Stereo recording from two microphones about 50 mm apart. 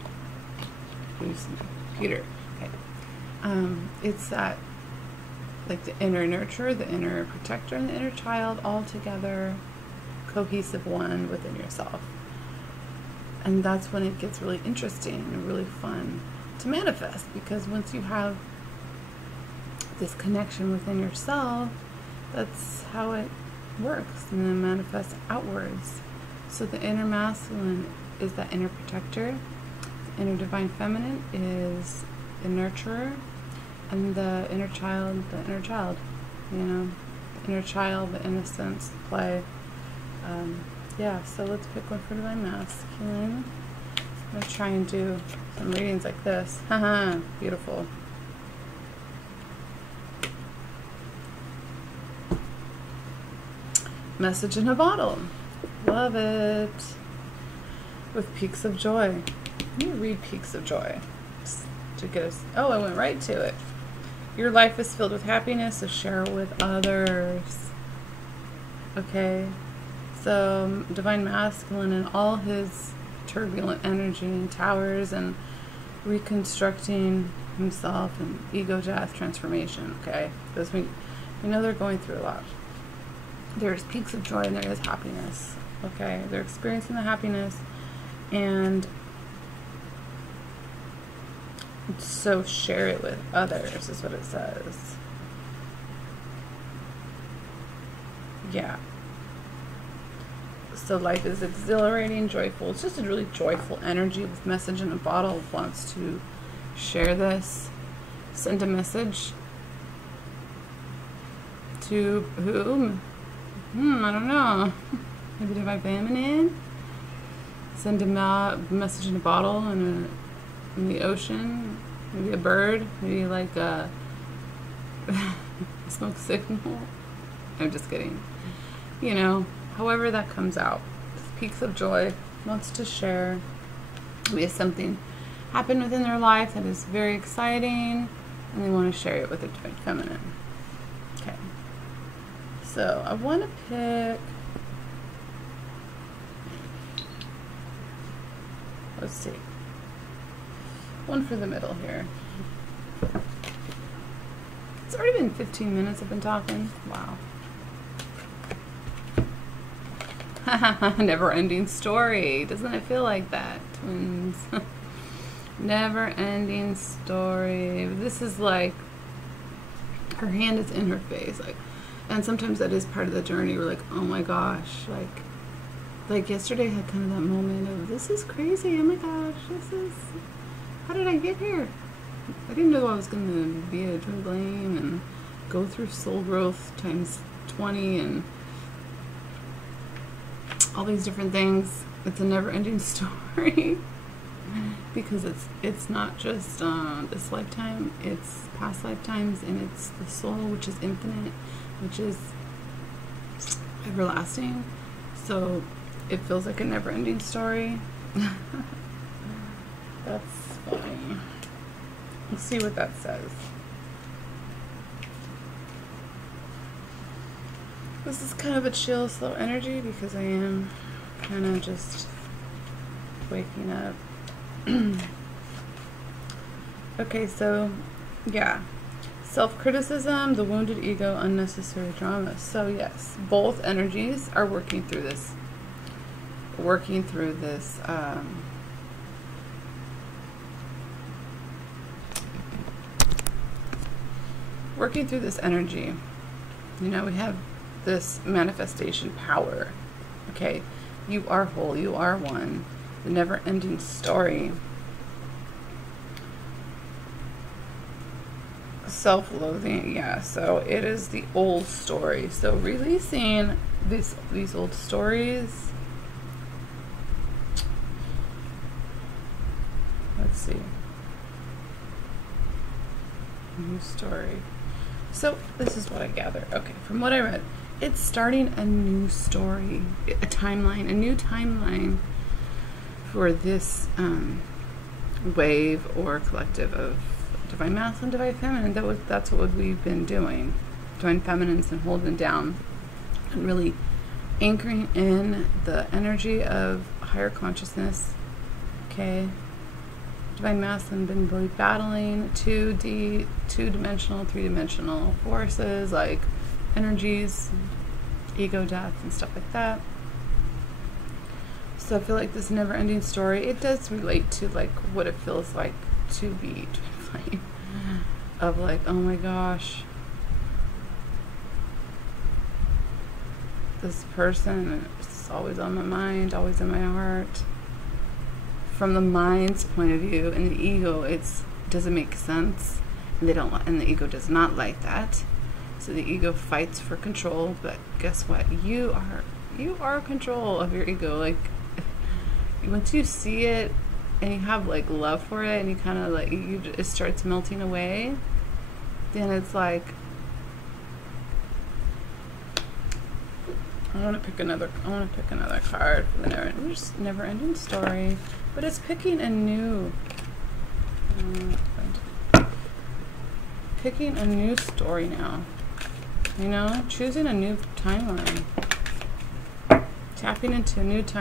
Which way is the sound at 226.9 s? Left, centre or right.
Centre.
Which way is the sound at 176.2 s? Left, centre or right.
Centre.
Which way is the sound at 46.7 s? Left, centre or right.
Centre.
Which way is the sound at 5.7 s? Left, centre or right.
Centre.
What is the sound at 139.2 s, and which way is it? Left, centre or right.
Speech, centre.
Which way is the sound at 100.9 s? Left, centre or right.
Left.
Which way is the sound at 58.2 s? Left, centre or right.
Centre.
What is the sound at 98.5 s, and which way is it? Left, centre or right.
Speech, centre.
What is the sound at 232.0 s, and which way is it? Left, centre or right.
Speech, centre.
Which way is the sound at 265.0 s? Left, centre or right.
Left.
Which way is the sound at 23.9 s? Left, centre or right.
Centre.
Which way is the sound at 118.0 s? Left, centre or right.
Centre.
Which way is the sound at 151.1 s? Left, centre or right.
Centre.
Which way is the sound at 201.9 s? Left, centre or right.
Centre.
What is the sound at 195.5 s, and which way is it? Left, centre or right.
Speech, centre.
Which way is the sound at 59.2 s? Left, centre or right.
Centre.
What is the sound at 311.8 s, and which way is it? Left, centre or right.
Speech, centre.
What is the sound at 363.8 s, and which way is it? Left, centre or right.
Speech, centre.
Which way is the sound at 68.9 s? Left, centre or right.
Centre.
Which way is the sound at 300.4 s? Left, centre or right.
Centre.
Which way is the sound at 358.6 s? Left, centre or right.
Left.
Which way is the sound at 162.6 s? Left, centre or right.
Centre.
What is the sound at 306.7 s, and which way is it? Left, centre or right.
Speech, centre.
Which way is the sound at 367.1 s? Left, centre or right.
Centre.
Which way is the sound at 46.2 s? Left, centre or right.
Centre.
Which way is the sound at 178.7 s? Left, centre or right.
Centre.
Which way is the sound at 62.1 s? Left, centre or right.
Left.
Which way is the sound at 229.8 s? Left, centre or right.
Centre.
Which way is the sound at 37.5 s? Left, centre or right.
Centre.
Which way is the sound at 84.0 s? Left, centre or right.
Centre.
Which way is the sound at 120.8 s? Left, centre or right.
Centre.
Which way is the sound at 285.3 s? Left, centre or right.
Centre.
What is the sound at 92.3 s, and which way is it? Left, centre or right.
Speech, left.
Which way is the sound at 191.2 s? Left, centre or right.
Centre.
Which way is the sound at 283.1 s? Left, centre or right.
Centre.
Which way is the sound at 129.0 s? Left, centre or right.
Centre.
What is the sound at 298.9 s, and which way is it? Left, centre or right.
Speech, centre.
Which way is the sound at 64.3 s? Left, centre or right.
Left.